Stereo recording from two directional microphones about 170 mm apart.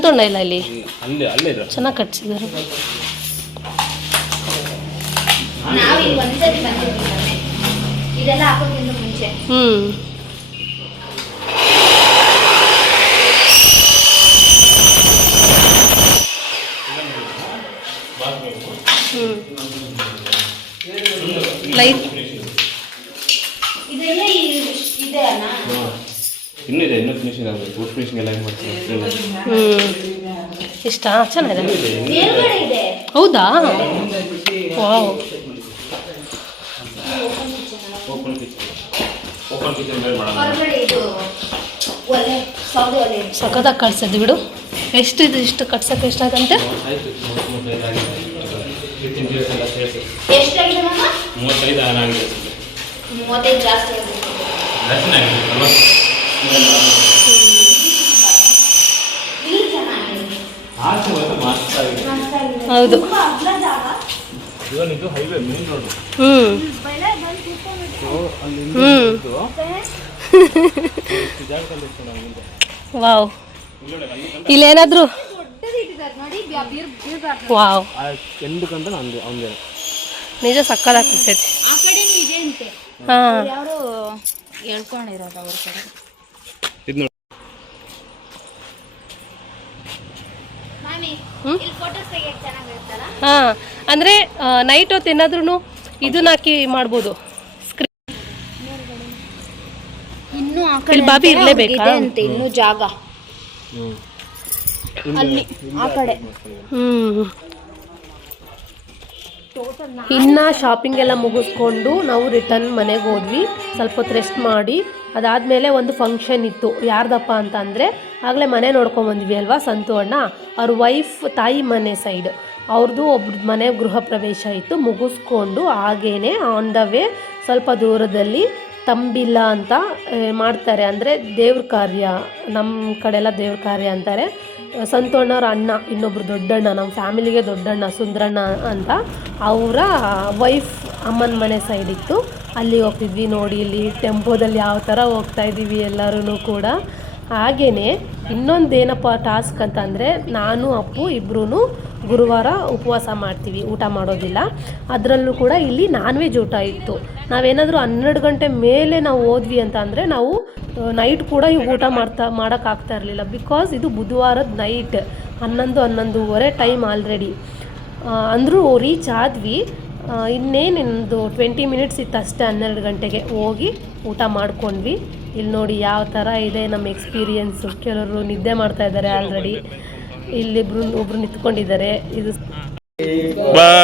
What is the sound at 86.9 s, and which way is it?
Speech, 65° right (ahead or behind).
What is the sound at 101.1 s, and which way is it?
A woman's voice, 10° right (ahead or behind).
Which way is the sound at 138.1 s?
15° left (ahead or behind).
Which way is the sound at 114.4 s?
15° left (ahead or behind).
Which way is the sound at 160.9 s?
15° left (ahead or behind).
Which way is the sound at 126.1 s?
10° left (ahead or behind).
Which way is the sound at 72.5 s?
10° right (ahead or behind).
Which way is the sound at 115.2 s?
10° left (ahead or behind).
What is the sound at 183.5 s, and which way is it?
Mantra, 10° right (ahead or behind).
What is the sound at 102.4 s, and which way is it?
A woman's voice, 40° right (ahead or behind).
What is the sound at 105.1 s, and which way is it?
Speech, 90° right.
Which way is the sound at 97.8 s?
5° right (ahead or behind).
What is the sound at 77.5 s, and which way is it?
Speech, 10° right (ahead or behind).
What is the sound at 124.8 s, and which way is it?
Speech, 35° left (ahead or behind).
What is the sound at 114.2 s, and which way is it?
A woman's voice, 5° right (ahead or behind).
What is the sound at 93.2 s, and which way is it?
A woman's voice, 5° left (ahead or behind).